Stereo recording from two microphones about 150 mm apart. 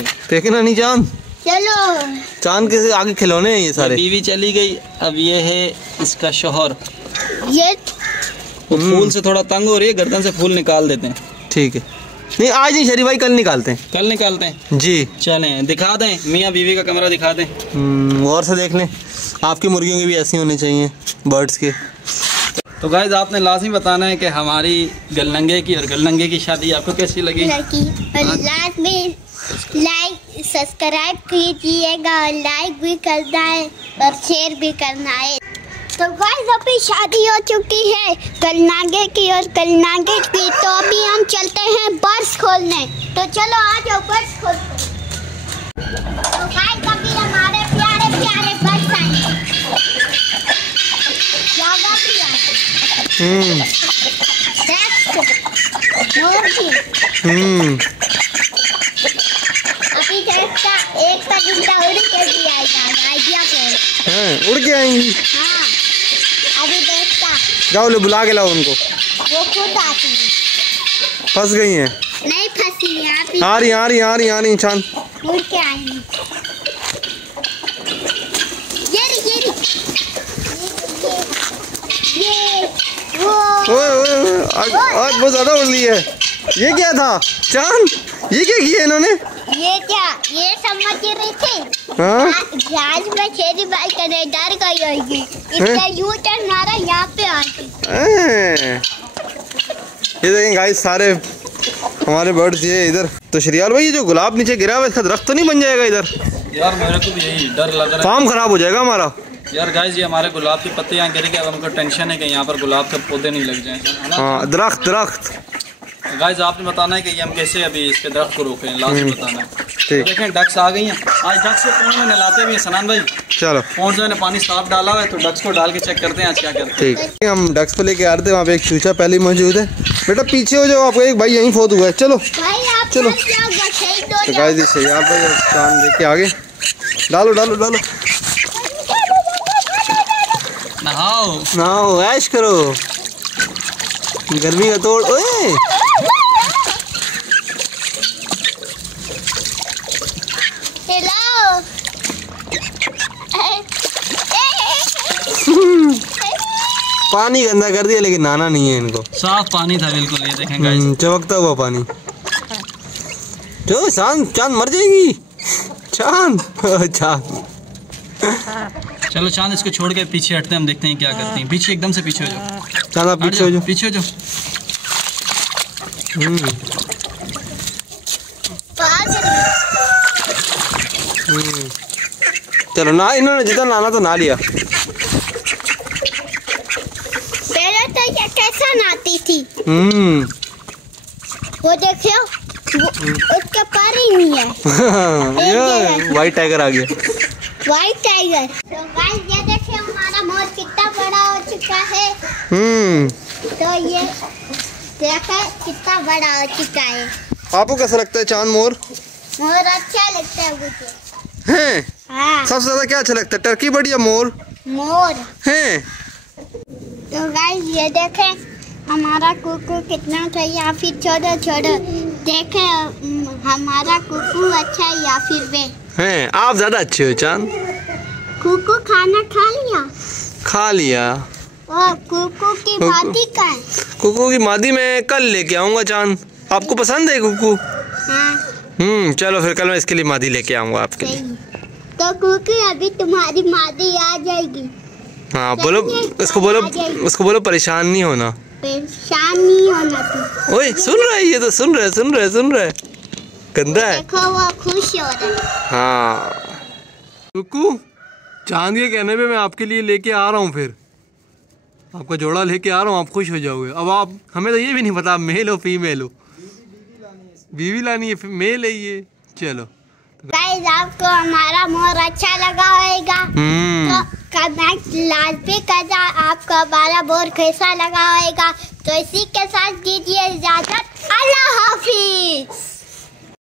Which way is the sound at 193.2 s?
65° left (ahead or behind).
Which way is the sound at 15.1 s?
55° left (ahead or behind).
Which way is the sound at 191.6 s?
90° left.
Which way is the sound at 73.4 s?
5° left (ahead or behind).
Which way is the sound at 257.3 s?
5° right (ahead or behind).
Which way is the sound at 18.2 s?
20° right (ahead or behind).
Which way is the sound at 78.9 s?
90° left.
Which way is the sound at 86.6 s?
25° left (ahead or behind).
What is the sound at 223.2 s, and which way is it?
A child's voice, 15° left (ahead or behind).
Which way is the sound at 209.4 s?
85° left.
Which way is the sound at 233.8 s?
5° left (ahead or behind).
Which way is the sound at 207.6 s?
25° left (ahead or behind).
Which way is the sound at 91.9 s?
15° left (ahead or behind).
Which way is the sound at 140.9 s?
5° left (ahead or behind).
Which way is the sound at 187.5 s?
90° left.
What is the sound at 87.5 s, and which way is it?
A child's voice, 5° left (ahead or behind).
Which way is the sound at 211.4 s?
5° left (ahead or behind).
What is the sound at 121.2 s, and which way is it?
Speech, 10° left (ahead or behind).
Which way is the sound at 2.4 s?
15° left (ahead or behind).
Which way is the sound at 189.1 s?
90° left.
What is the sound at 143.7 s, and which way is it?
Trickle, 10° left (ahead or behind).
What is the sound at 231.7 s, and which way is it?
A child's voice, 15° left (ahead or behind).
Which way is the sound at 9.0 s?
70° left (ahead or behind).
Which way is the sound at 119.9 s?
10° left (ahead or behind).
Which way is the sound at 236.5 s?
5° left (ahead or behind).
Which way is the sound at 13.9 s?
55° left (ahead or behind).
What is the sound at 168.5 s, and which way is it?
Speech, 5° left (ahead or behind).